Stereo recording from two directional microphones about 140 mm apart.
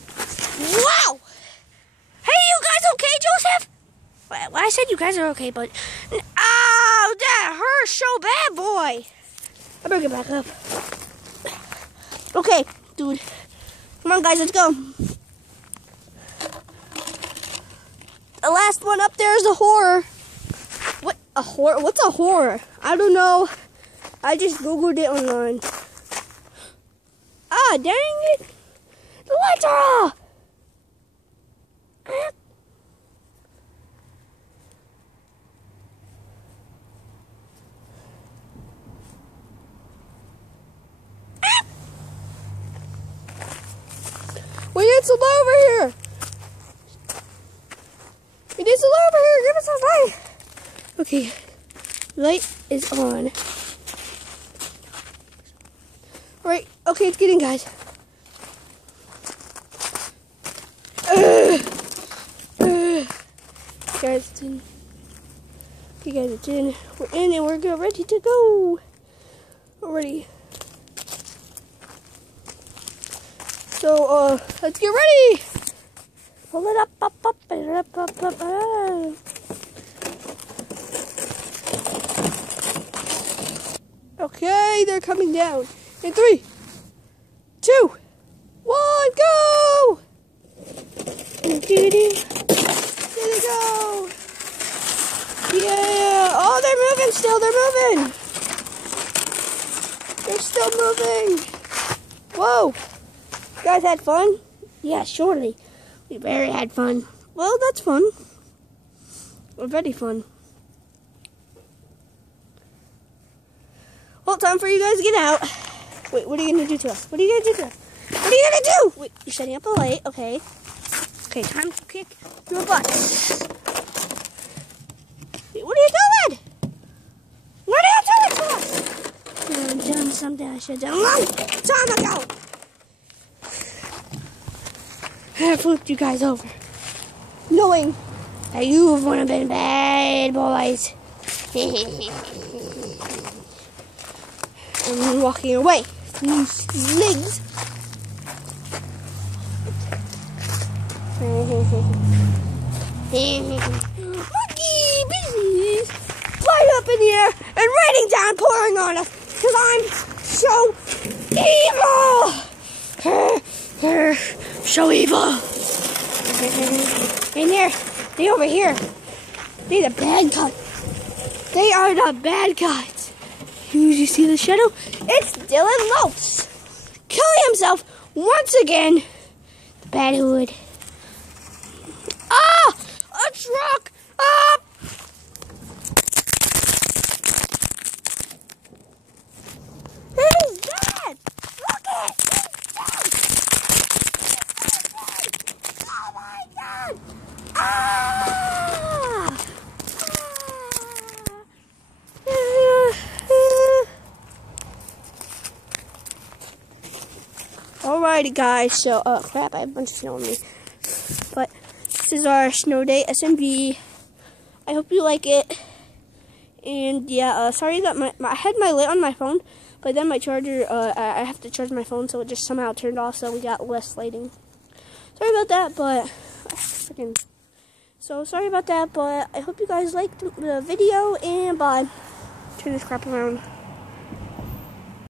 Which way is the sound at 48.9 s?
25° right (ahead or behind).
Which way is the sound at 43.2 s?
Centre (ahead or behind).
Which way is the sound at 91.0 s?
60° right (ahead or behind).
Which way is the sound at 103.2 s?
5° left (ahead or behind).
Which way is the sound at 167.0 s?
15° left (ahead or behind).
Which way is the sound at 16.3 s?
40° right (ahead or behind).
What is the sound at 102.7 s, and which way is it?
Speech, 10° right (ahead or behind).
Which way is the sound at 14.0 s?
15° right (ahead or behind).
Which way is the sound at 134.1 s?
35° right (ahead or behind).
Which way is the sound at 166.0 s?
15° left (ahead or behind).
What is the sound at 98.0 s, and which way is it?
Crumpling, centre (ahead or behind).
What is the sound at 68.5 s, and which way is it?
Speech, 10° right (ahead or behind).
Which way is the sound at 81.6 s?
25° left (ahead or behind).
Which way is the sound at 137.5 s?
25° right (ahead or behind).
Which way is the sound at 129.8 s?
Centre (ahead or behind).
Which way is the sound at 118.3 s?
5° left (ahead or behind).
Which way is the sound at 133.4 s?
15° right (ahead or behind).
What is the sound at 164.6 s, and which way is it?
Speech, centre (ahead or behind).